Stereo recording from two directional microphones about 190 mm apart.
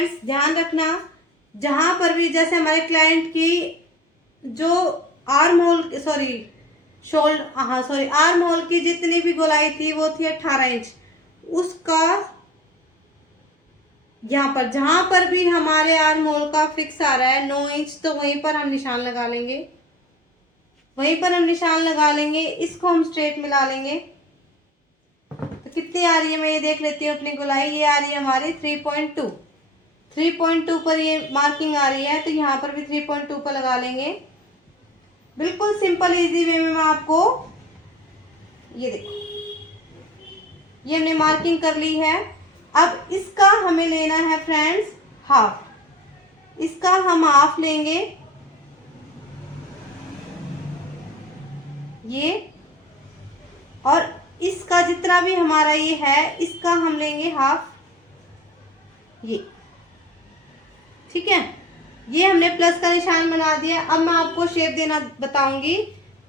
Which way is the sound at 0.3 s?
30° left (ahead or behind).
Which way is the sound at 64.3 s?
15° left (ahead or behind).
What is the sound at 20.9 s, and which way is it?
A woman's voice, 15° left (ahead or behind).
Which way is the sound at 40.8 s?
20° left (ahead or behind).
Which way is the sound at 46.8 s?
20° left (ahead or behind).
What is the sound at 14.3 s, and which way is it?
A woman's voice, 15° left (ahead or behind).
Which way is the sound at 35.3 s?
20° left (ahead or behind).